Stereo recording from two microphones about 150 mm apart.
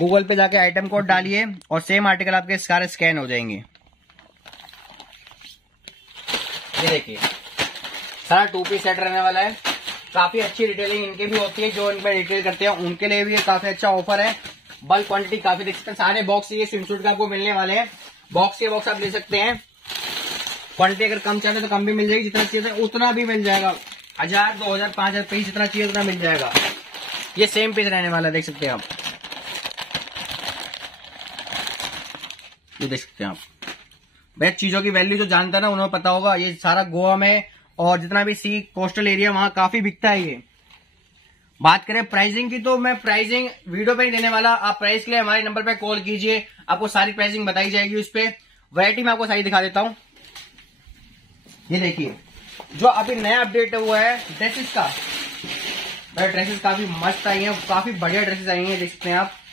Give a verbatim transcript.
Google पे जाके item code डालिए और सेम आर्टिकल आपके सारे स्कैन हो जाएंगे। ये देखिए सारा टू पीस सेट रहने वाला है। काफी अच्छी रिटेलिंग इनके भी होती है, जो इनपे रिटेल करते हैं उनके लिए भी काफी अच्छा ऑफर है। बल्क क्वांटिटी काफी देख सकते हैं। सारे बॉक्स ये स्विमसूट का आपको मिलने वाले हैं। बॉक्स के बॉक्स आप ले सकते हैं। क्वांटिटी अगर कम चाहते तो कम भी मिल जाएगी, जितना चाहिए उतना भी मिल जाएगा। हजार दो हजार पांच हजार पीस जितना चाहिए उतना मिल जाएगा। ये सेम पीस रहने वाला है, देख सकते हैं आप। ये देख सकते हैं आप। भैया चीजों की वैल्यू जो जानता है ना उन्हें पता होगा। ये सारा गोवा में और जितना भी सी कोस्टल एरिया वहां काफी बिकता है ये। बात करें प्राइसिंग की तो मैं प्राइसिंग वीडियो पे नहीं देने वाला। आप प्राइस के लिए हमारे नंबर पे कॉल कीजिए, आपको सारी प्राइसिंग बताई जाएगी। उस पे वैरायटी में आपको सारी दिखा देता हूं। ये देखिए जो अभी नया अपडेट हुआ है ड्रेसेस का, ड्रेसेस काफी मस्त आई है, काफी बढ़िया ड्रेसेस आई है, देख सकते हैं आप।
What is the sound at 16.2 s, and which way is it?
Speech, 30° right (ahead or behind).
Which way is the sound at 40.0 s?
15° right (ahead or behind).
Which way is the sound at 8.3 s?
15° left (ahead or behind).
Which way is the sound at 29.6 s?
10° left (ahead or behind).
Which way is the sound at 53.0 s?
5° left (ahead or behind).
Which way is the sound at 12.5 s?
Centre (ahead or behind).